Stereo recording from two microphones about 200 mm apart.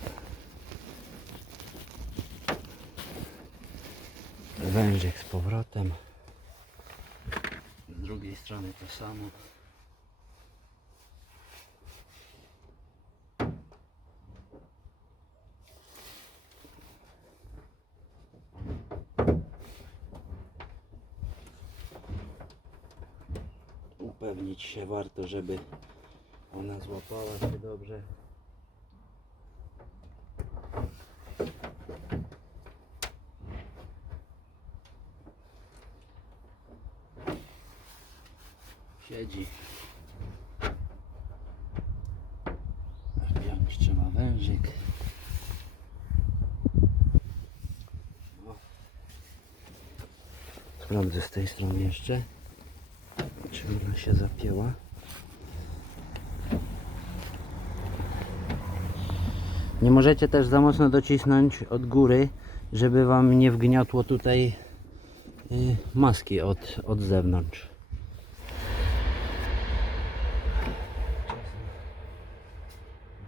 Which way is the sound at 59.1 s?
25° left (ahead or behind).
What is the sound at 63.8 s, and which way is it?
Speech, 25° right (ahead or behind).